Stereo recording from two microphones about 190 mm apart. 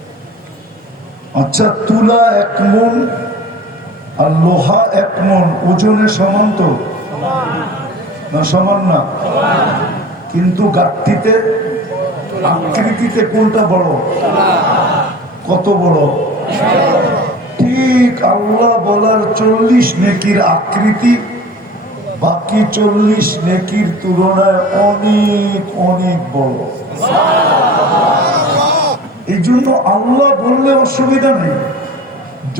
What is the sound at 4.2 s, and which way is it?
A man's voice, 50° right (ahead or behind).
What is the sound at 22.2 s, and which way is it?
Music, 50° right (ahead or behind).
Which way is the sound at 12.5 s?
50° right (ahead or behind).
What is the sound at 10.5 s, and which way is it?
A man's voice, 50° right (ahead or behind).